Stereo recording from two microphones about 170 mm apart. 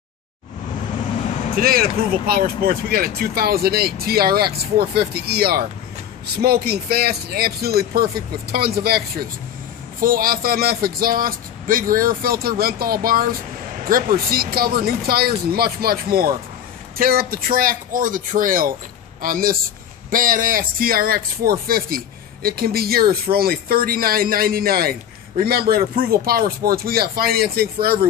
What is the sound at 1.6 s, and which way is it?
Speech, 60° right (ahead or behind).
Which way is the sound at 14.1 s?
60° right (ahead or behind).